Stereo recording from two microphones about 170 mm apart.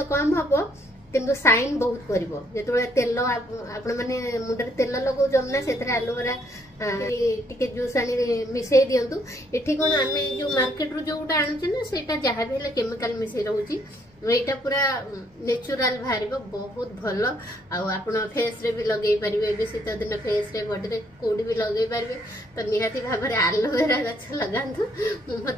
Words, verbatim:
कम हम किंतु साइन बहुत करिवो जेतबे तेल आपण माने मुंडे तेल लगौ जमना सेतरे एलोवेरा टिके जूस आनी मिसई दियंतु एठी कोन आमे जो मार्केट रो जोटा आनुछ ना सेटा जहा भी ले केमिकल मिसई रहउची एटा पूरा नेचुरल भारिबो बहुत भलो आ आपण फेस रे भी लगेई परिबे बे शीत दिन फेस रे बॉडी रे कोडी भी लगेई परिबे तो निहाती भाबरे एलोवेरा गछ लगांतु।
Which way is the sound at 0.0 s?
15° left (ahead or behind).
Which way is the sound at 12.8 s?
20° left (ahead or behind).